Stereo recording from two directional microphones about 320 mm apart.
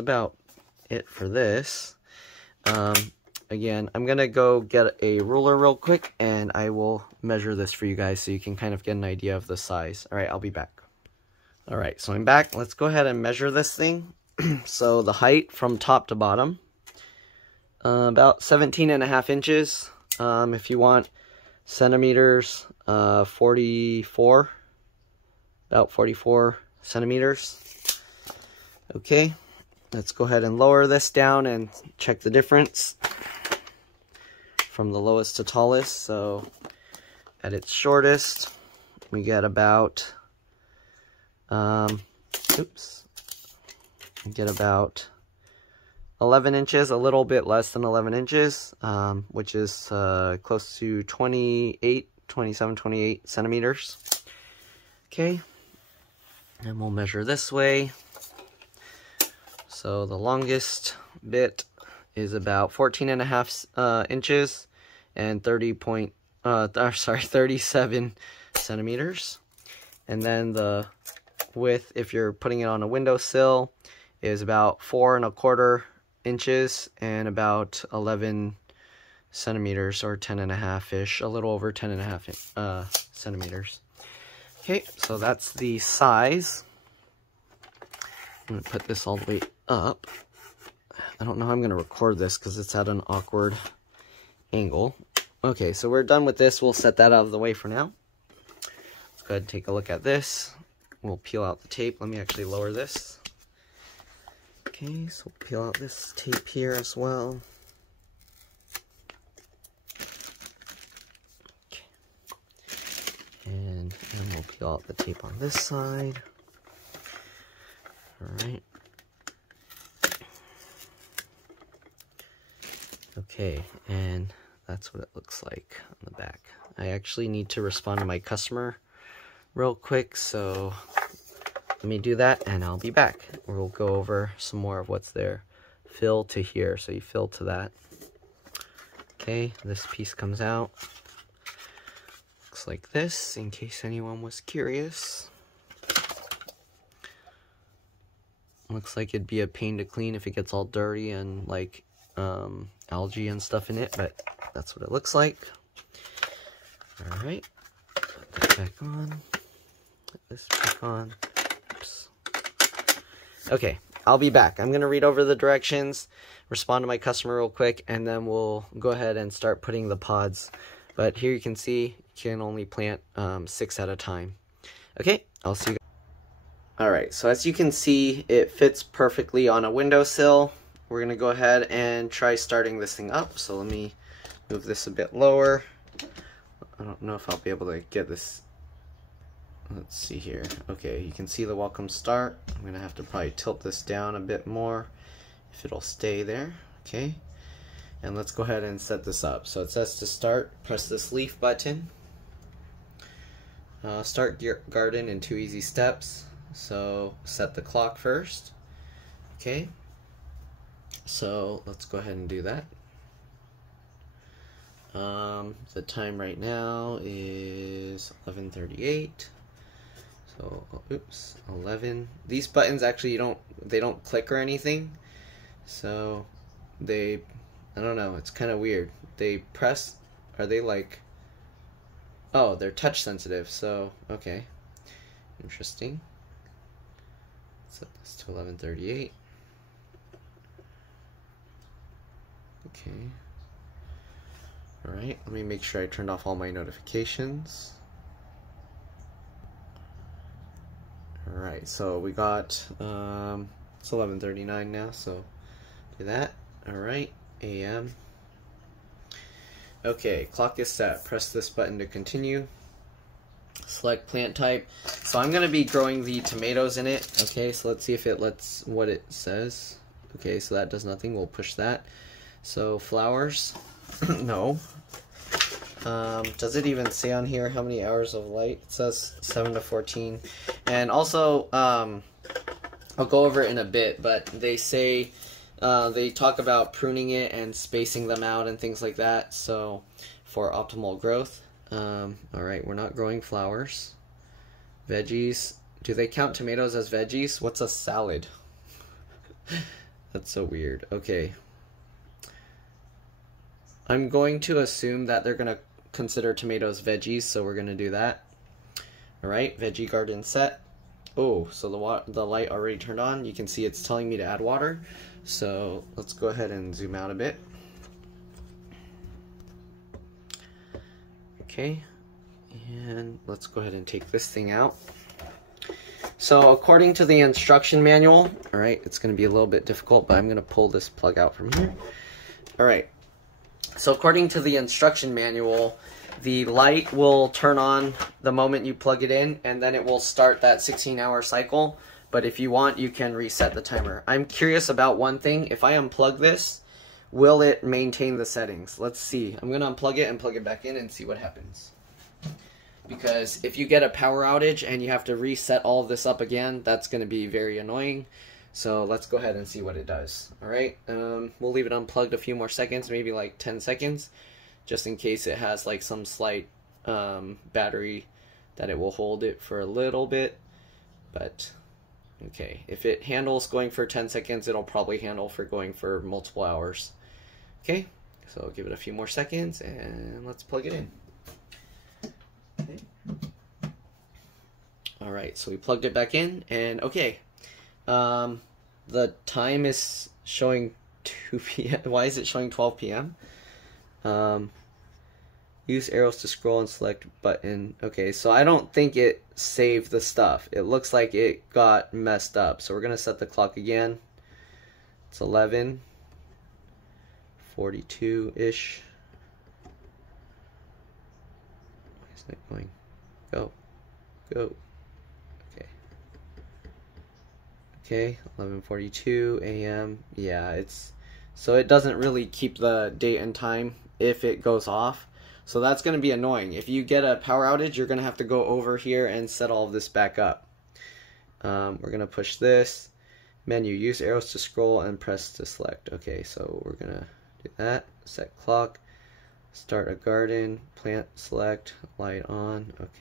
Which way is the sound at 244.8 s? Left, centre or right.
Centre.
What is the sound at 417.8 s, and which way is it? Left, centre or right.
Speech, right.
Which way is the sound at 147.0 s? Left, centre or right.
Centre.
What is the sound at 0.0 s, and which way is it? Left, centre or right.
Speech, centre.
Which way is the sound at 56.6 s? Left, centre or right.
Centre.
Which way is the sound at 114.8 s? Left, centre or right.
Centre.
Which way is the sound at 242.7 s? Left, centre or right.
Right.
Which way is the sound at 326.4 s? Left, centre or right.
Right.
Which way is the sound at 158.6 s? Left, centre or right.
Centre.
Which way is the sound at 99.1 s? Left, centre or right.
Centre.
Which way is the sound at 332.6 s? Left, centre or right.
Right.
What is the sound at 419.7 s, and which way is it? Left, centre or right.
Speech, right.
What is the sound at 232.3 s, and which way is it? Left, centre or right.
Speech, right.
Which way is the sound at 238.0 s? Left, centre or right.
Right.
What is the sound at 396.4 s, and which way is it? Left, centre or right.
Speech, right.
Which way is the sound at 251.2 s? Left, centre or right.
Centre.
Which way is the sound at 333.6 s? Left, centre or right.
Centre.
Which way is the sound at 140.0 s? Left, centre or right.
Centre.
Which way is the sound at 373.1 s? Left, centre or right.
Right.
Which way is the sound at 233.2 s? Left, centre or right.
Right.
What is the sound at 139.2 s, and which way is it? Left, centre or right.
Speech, centre.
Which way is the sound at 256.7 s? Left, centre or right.
Right.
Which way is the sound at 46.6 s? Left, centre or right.
Centre.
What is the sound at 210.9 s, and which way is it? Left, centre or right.
Speech, right.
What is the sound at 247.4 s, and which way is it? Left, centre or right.
Speech, right.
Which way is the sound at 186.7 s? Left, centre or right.
Centre.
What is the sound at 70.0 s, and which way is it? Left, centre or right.
Speech, centre.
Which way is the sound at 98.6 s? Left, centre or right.
Right.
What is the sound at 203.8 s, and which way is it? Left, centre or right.
Speech, right.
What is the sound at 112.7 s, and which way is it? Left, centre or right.
Crushing, right.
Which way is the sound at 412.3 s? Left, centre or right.
Right.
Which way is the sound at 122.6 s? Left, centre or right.
Right.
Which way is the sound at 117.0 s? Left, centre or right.
Centre.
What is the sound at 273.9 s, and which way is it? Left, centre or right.
Speech, centre.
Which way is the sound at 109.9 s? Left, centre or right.
Right.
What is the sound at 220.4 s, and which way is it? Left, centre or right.
Speech, right.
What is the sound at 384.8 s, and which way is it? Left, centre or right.
Speech, right.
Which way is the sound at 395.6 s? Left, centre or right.
Right.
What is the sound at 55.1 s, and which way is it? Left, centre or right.
Speech, centre.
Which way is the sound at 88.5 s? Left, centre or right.
Centre.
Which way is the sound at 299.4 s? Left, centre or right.
Right.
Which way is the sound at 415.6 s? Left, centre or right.
Right.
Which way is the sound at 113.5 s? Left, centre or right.
Centre.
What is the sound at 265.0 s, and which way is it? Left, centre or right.
Speech, centre.